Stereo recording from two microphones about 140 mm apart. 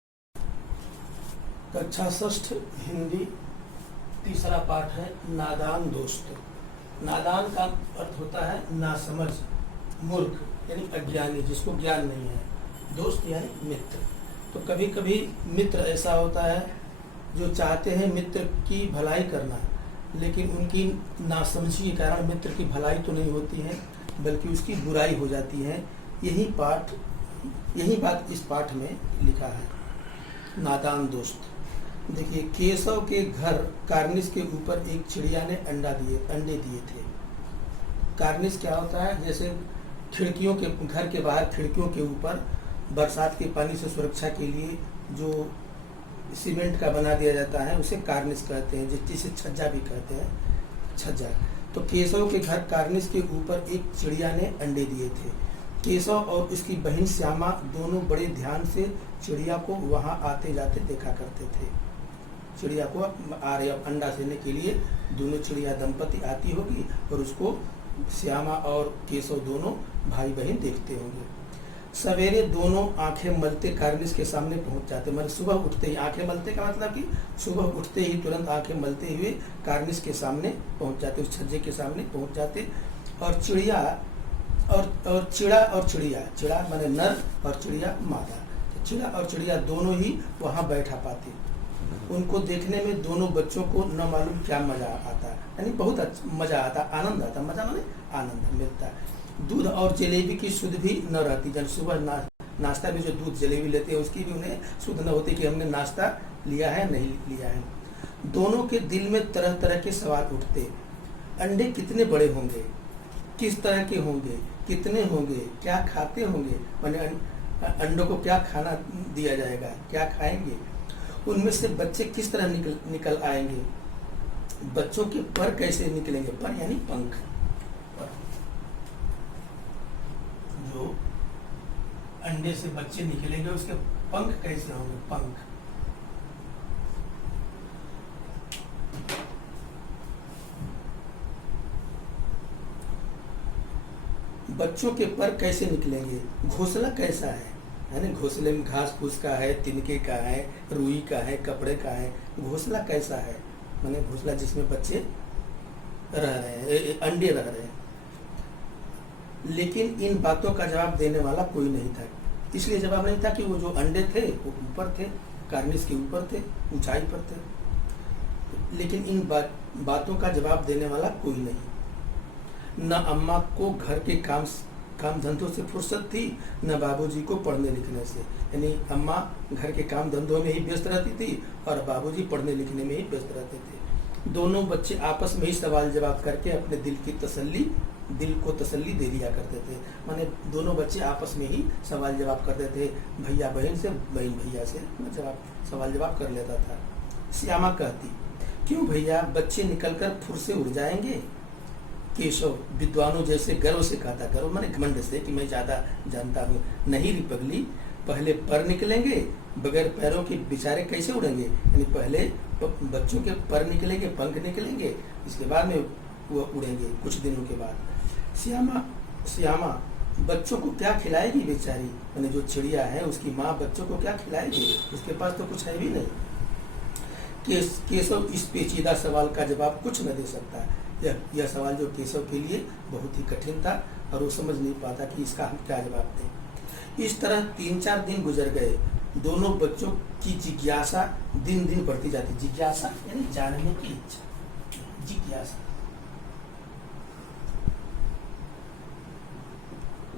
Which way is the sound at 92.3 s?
25° right (ahead or behind).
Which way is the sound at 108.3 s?
20° right (ahead or behind).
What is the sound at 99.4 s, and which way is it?
A man's voice, 30° right (ahead or behind).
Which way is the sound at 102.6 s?
20° right (ahead or behind).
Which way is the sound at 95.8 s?
20° right (ahead or behind).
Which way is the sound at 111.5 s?
20° right (ahead or behind).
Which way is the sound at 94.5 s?
20° right (ahead or behind).